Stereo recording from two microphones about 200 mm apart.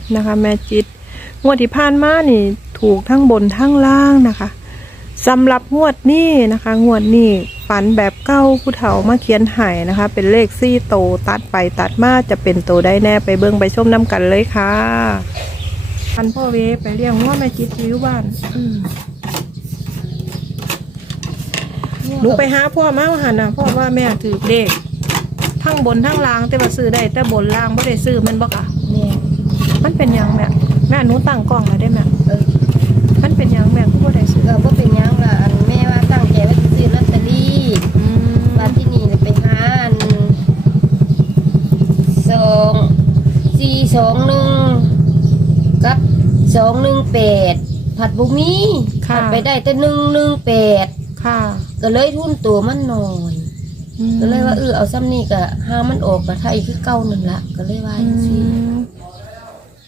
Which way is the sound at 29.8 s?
40° right (ahead or behind).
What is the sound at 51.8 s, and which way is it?
A woman's voice, 20° right (ahead or behind).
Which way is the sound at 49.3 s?
20° right (ahead or behind).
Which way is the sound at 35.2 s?
20° right (ahead or behind).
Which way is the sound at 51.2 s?
40° right (ahead or behind).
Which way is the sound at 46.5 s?
20° right (ahead or behind).